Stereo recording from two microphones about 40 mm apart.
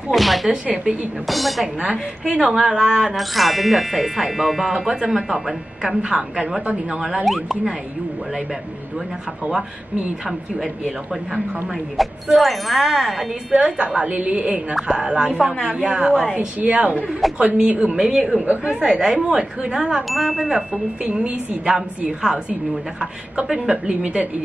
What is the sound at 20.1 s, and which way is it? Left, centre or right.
A woman's voice, centre.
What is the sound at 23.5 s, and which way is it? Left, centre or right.
Speech, right.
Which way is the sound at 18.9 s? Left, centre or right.
Right.